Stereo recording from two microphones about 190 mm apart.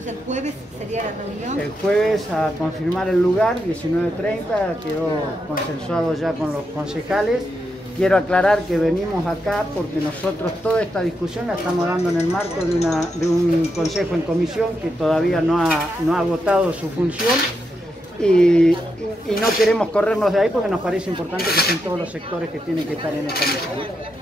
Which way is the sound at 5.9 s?
5° left (ahead or behind).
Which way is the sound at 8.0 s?
5° left (ahead or behind).